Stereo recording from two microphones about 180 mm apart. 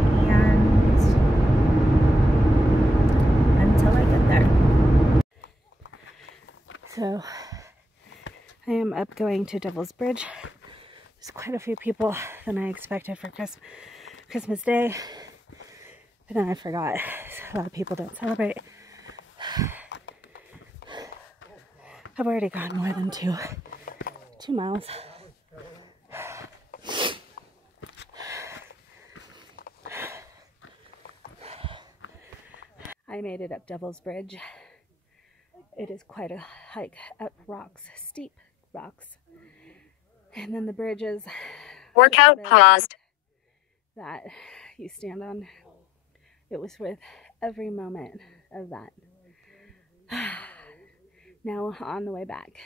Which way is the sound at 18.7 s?
15° right (ahead or behind).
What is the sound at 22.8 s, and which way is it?
Speech, 20° right (ahead or behind).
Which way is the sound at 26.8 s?
25° right (ahead or behind).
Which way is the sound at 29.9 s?
15° right (ahead or behind).